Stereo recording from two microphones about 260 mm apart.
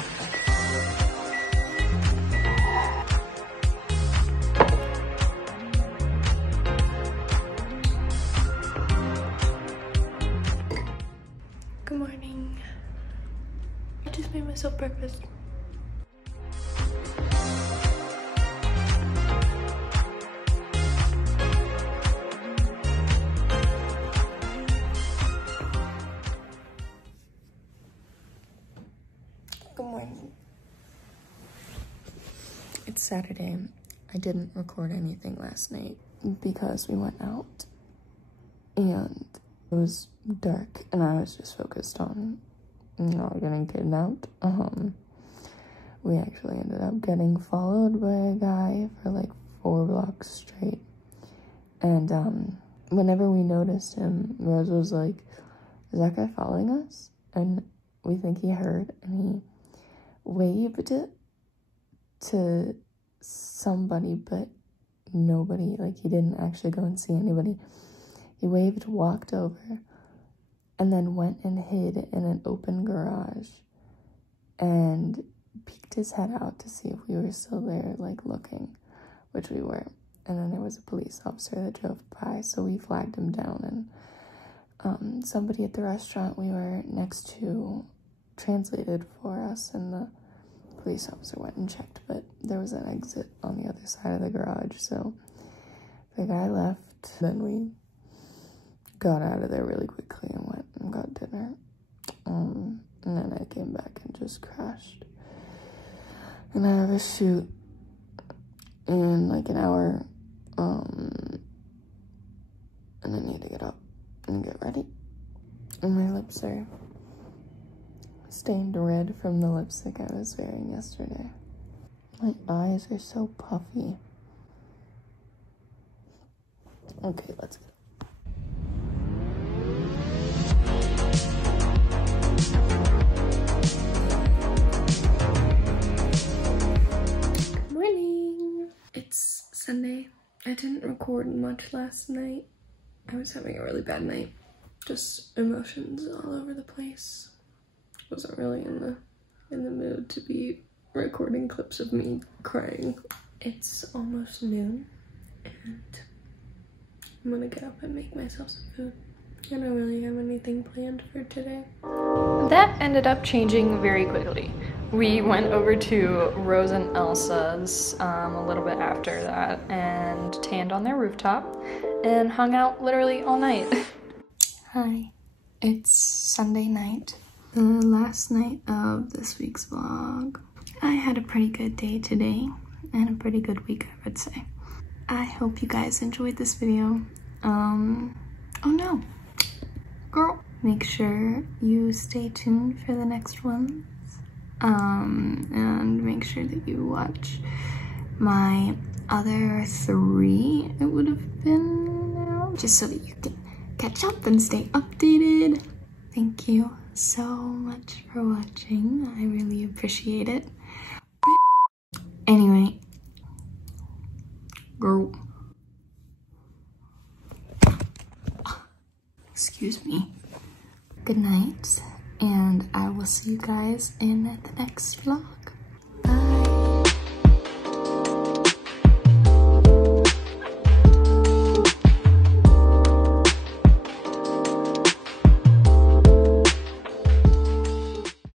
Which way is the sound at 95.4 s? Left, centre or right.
Centre.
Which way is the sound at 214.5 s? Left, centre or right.
Centre.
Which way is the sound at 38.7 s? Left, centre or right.
Centre.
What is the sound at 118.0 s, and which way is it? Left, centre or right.
A woman's voice, centre.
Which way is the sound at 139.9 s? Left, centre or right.
Centre.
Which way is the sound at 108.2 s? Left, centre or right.
Centre.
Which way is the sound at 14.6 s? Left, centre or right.
Centre.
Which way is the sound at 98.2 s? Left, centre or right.
Centre.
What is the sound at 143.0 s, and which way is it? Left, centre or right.
Speech, centre.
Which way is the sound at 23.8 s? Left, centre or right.
Centre.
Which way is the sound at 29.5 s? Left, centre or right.
Centre.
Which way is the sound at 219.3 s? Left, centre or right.
Centre.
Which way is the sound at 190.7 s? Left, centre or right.
Centre.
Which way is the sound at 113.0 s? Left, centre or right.
Centre.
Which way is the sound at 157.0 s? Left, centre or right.
Centre.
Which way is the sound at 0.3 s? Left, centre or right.
Centre.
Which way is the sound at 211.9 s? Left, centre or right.
Centre.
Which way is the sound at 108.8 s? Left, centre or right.
Centre.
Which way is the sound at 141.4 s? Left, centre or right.
Centre.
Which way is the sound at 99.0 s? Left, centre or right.
Centre.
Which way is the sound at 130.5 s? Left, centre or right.
Centre.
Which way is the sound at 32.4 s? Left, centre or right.
Centre.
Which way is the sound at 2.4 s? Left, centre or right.
Centre.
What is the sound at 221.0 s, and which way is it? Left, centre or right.
A woman's voice, centre.